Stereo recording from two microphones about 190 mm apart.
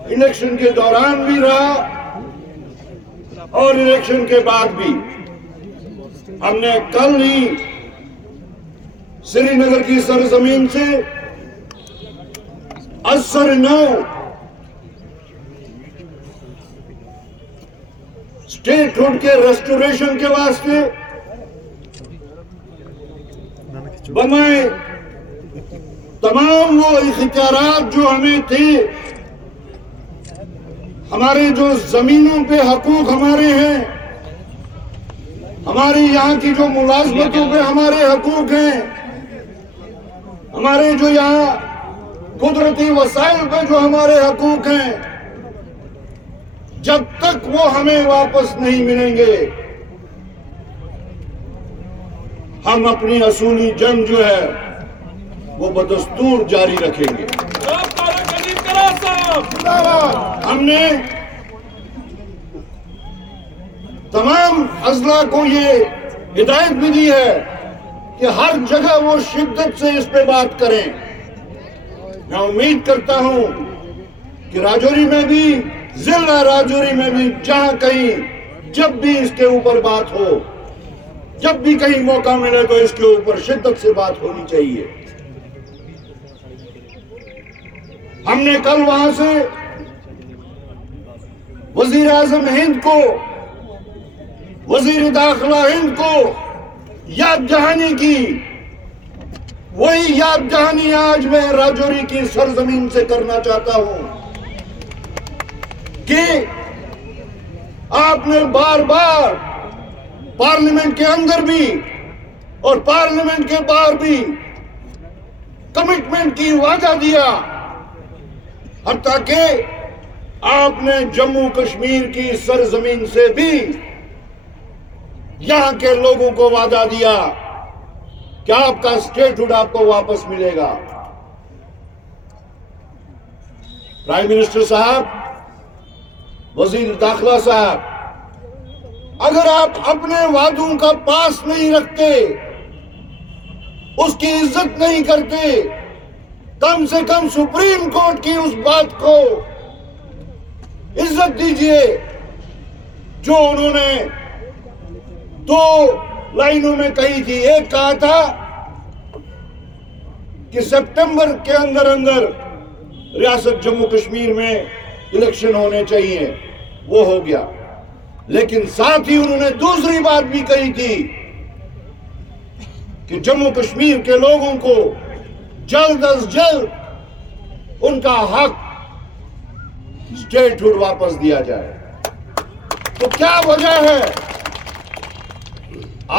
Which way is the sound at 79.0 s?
Centre (ahead or behind).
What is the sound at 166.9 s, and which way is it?
Speech, centre (ahead or behind).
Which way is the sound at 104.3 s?
65° right (ahead or behind).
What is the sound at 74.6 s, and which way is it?
A man's voice, centre (ahead or behind).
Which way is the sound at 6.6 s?
Centre (ahead or behind).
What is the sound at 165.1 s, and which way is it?
Speech, 5° right (ahead or behind).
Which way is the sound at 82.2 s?
Centre (ahead or behind).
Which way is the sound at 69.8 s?
Centre (ahead or behind).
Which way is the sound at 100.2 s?
20° right (ahead or behind).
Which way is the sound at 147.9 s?
25° right (ahead or behind).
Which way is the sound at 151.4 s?
Centre (ahead or behind).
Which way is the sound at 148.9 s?
Centre (ahead or behind).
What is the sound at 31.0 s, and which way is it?
A man's voice, centre (ahead or behind).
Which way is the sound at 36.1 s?
Centre (ahead or behind).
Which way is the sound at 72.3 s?
Centre (ahead or behind).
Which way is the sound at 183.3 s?
5° right (ahead or behind).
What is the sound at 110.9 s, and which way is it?
A man's voice, centre (ahead or behind).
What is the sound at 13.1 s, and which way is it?
A man's voice, centre (ahead or behind).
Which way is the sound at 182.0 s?
10° left (ahead or behind).